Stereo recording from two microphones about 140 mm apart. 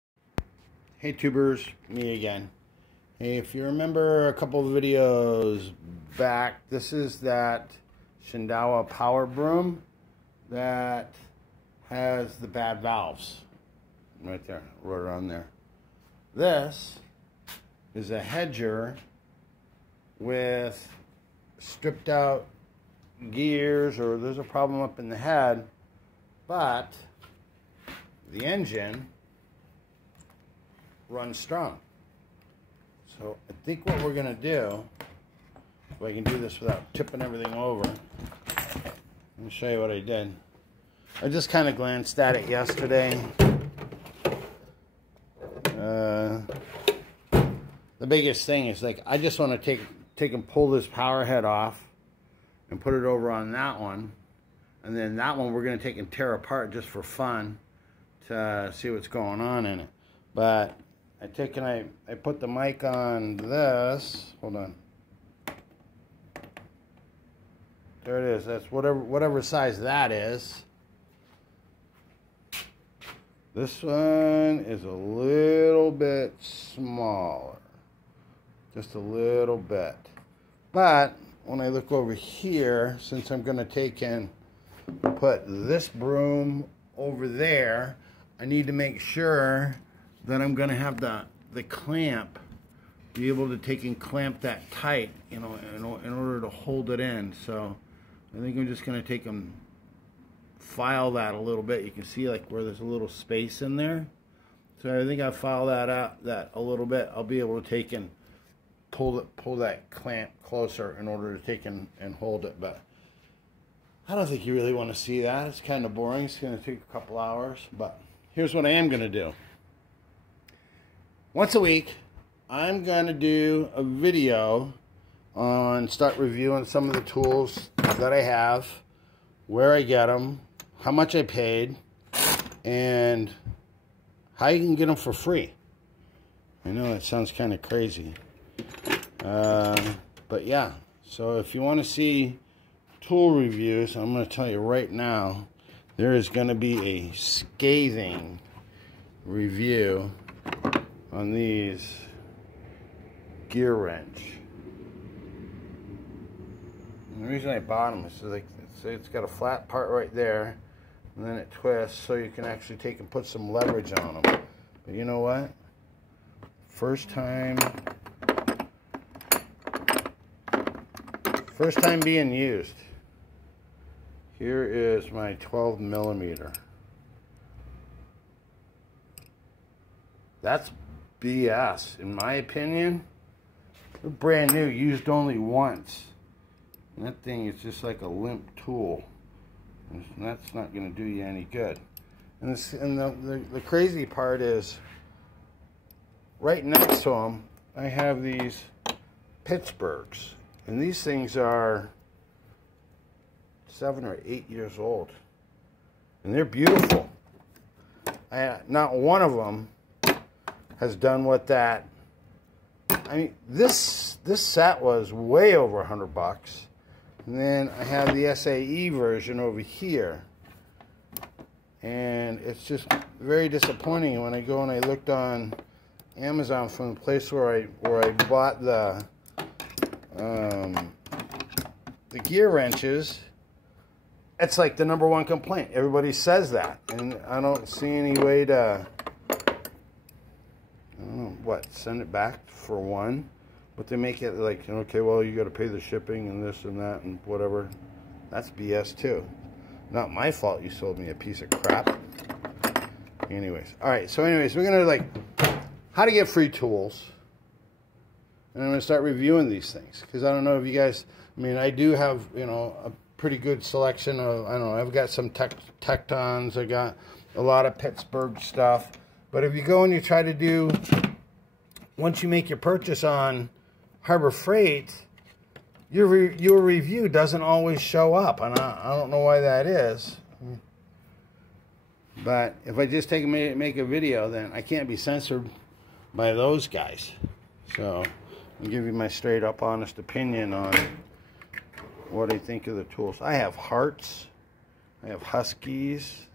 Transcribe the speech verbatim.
Hey tubers, me again. Hey, if you remember a couple of videos back, this is that Shindaiwa power broom that has the bad valves. Right there, wrote it on there. This is a hedger with stripped out gears, or there's a problem up in the head, but the engine runs strong. So I think what we're going to do, if I can do this without tipping everything over, let me show you what I did. I just kind of glanced at it yesterday. Uh, the biggest thing is, like, I just want to take take and pull this power head off and put it over on that one, and then that one we're going to take and tear apart just for fun to see what's going on in it. But I take and I, I put the mic on this. Hold on. There it is. That's whatever whatever size that is. This one is a little bit smaller. Just a little bit. But when I look over here, since I'm going to take and put this broom over there, I need to make sure that I'm going to have the, the clamp, be able to take and clamp that tight, you know, in, in order to hold it in. So I think I'm just going to take and file that a little bit. You can see like where there's a little space in there. So I think I file that out that a little bit. I'll be able to take and pull it, pull that clamp closer in order to take and, and hold it. But I don't think you really want to see that. It's kind of boring. It's going to take a couple hours. But here's what I am going to do. Once a week, I'm going to do a video on, start reviewing some of the tools that I have, where I get them, how much I paid, and how you can get them for free. I know that sounds kind of crazy. Uh, but yeah, so if you want to see tool reviews, I'm going to tell you right now, there is going to be a scathing review on these gear wrench. And the reason I bought them is so like it's, it's got a flat part right there, and then it twists so you can actually take and put some leverage on them. But you know what? First time, first time being used. Here is my twelve millimeter. That's B S, in my opinion. They're brand new, used only once. And that thing is just like a limp tool. And that's not going to do you any good. And, this, and the, the, the crazy part is, right next to them, I have these Pittsburghs. And these things are seven or eight years old. And they're beautiful. I, not one of them has done what that. I mean, this this set was way over a hundred bucks, and then I have the S A E version over here, and it's just very disappointing when I go and I looked on Amazon from the place where I where I bought the um, the gear wrenches. It's like the number one complaint. Everybody says that, and I don't see any way to. I don't know, what, send it back for one, but they make it like, okay, well, you got to pay the shipping and this and that and whatever. That's B S too. Not my fault you sold me a piece of crap. Anyways, all right, so anyways, we're gonna like how to get free tools, and I'm gonna start reviewing these things, because I don't know if you guys, I mean, I do have, you know, a pretty good selection of, I don't know, I've got some tech, Tectons, I got a lot of Pittsburgh stuff. But if you go and you try to do, once you make your purchase on Harbor Freight, your re, your review doesn't always show up, and I, I don't know why that is. But if I just take and make a video, then I can't be censored by those guys. So I'll give you my straight up honest opinion on what I think of the tools. I have Harts, I have Huskies.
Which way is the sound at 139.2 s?
45° left (ahead or behind).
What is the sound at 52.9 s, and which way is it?
Speech, 5° left (ahead or behind).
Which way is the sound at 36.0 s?
40° left (ahead or behind).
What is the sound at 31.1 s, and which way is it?
Speech, 25° left (ahead or behind).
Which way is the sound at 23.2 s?
15° left (ahead or behind).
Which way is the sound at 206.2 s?
20° left (ahead or behind).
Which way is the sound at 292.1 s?
20° left (ahead or behind).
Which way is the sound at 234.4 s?
20° left (ahead or behind).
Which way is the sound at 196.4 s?
25° left (ahead or behind).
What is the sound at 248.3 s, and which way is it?
Speech, 25° left (ahead or behind).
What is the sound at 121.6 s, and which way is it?
Speech, 40° left (ahead or behind).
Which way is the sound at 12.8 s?
45° left (ahead or behind).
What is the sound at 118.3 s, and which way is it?
Speech, 60° left (ahead or behind).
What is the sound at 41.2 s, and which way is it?
Speech, 35° left (ahead or behind).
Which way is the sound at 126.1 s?
20° left (ahead or behind).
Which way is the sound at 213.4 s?
25° left (ahead or behind).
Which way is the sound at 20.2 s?
20° left (ahead or behind).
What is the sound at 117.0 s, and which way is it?
Speech, 35° left (ahead or behind).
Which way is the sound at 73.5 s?
10° left (ahead or behind).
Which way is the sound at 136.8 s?
60° left (ahead or behind).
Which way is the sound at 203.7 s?
20° left (ahead or behind).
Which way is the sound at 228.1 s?
25° left (ahead or behind).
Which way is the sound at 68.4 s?
20° left (ahead or behind).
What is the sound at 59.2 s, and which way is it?
Speech, 30° left (ahead or behind).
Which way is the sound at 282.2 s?
25° left (ahead or behind).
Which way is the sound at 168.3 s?
10° left (ahead or behind).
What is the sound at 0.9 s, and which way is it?
Speech, 10° left (ahead or behind).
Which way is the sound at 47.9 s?
35° left (ahead or behind).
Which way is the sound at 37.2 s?
40° left (ahead or behind).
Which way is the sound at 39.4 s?
50° left (ahead or behind).